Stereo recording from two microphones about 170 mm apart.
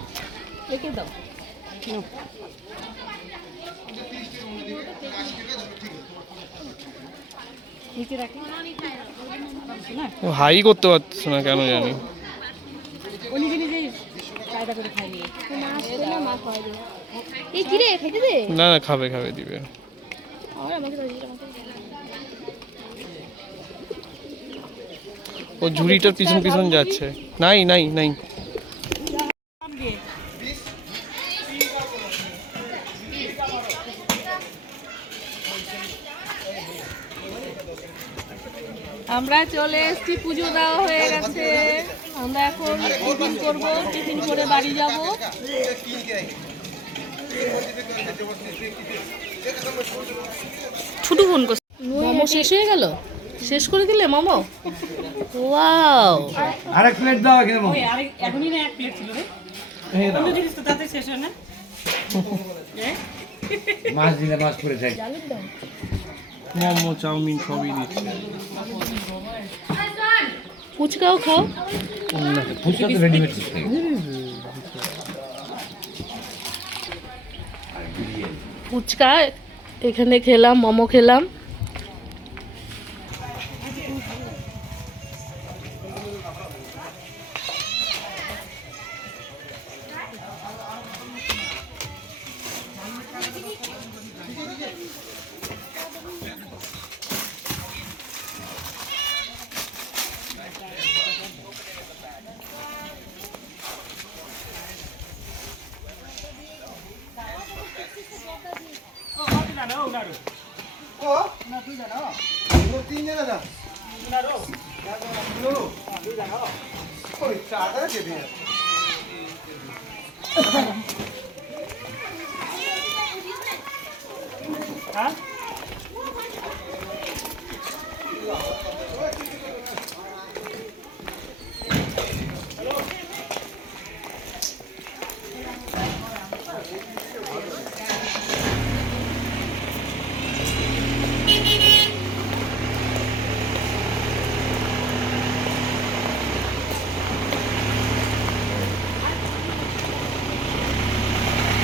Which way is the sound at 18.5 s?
Centre (ahead or behind).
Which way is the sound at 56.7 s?
90° left.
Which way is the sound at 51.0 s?
5° right (ahead or behind).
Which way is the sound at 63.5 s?
90° left.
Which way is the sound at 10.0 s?
Centre (ahead or behind).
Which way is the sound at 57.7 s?
40° left (ahead or behind).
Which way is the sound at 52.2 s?
20° right (ahead or behind).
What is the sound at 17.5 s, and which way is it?
Speech, 45° right (ahead or behind).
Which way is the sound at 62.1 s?
15° left (ahead or behind).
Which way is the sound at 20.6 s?
40° right (ahead or behind).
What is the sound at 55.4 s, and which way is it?
Speech, 10° right (ahead or behind).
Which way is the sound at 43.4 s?
30° left (ahead or behind).